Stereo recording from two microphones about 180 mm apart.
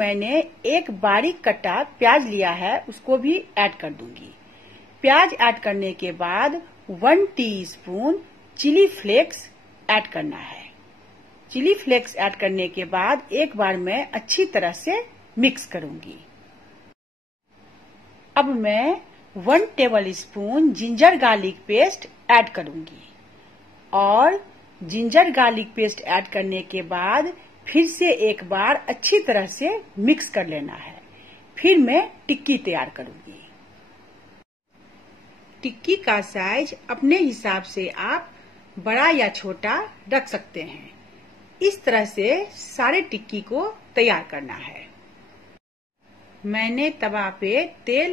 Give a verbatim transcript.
मैंने एक बारीक कटा प्याज लिया है, उसको भी ऐड कर दूंगी। प्याज ऐड करने के बाद one teaspoon chilli flakes add करना है। चिली फ्लेक्स ऐड करने के बाद एक बार मैं अच्छी तरह से मिक्स करूंगी। अब मैं one table spoon ginger garlic paste add करूंगी और जिंजर गार्लिक पेस्ट ऐड करने के बाद फिर से एक बार अच्छी तरह से मिक्स कर लेना है। फिर मैं टिक्की तैयार करूंगी। टिक्की का साइज अपने हिसाब से आप बड़ा या छोटा रख सकते हैं। इस तरह से सारे टिक्की को तैयार करना है। मैंने तवा पे तेल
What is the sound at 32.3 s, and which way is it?
A woman's voice, 10° right (ahead or behind).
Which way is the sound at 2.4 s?
10° right (ahead or behind).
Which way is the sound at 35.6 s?
Centre (ahead or behind).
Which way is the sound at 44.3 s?
Centre (ahead or behind).